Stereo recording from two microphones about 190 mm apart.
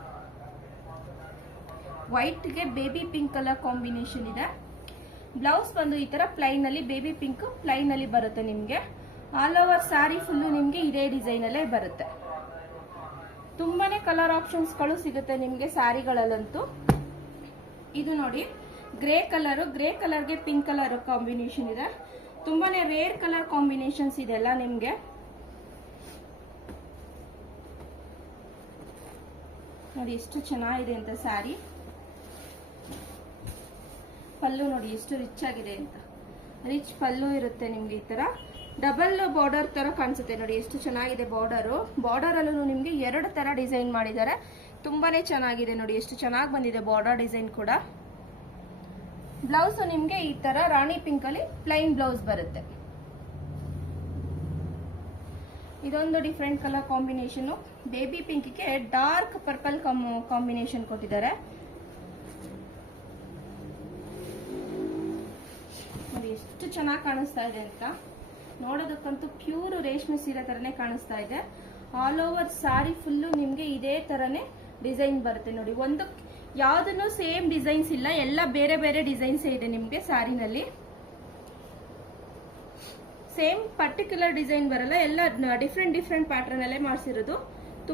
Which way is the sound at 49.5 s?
25° left (ahead or behind).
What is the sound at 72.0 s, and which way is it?
A woman's voice, 50° left (ahead or behind).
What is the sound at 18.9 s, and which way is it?
A woman's voice, 25° left (ahead or behind).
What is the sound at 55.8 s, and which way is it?
A woman's voice, 45° left (ahead or behind).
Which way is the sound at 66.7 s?
35° left (ahead or behind).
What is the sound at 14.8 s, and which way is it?
A woman's voice, 30° left (ahead or behind).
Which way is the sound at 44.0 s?
50° left (ahead or behind).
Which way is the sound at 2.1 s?
45° left (ahead or behind).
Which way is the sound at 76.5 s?
55° left (ahead or behind).